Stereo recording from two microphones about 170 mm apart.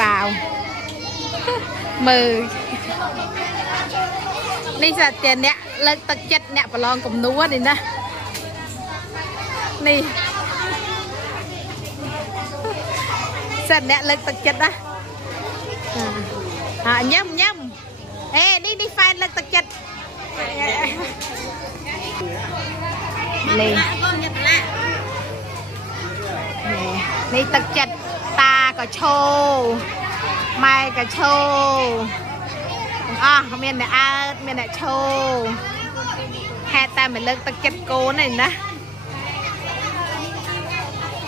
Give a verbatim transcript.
vào mờนี่จะเตียนเนี่ยเลิกตักจัดเนี่ยไปลองกับนัวดินะนี่เสร็จเนี่ยเลิกตักจัดนะอ่าย่ำย่ำเอ้นี่นี่แฟนเลิกตักจัดนี่นี่ตักจัดตาก็โชว์ไม้ก็โชว์อ่ะเมียนเนี่ยอาเมียนเนี่ยโชว์แฮตแต่เหมือนเลิกตะเก็บโกนเลยนะ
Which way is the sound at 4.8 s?
10° left (ahead or behind).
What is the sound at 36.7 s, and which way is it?
A woman's voice, 5° left (ahead or behind).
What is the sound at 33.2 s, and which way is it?
Speech, centre (ahead or behind).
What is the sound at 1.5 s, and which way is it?
Children playing, 10° left (ahead or behind).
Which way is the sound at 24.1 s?
90° left.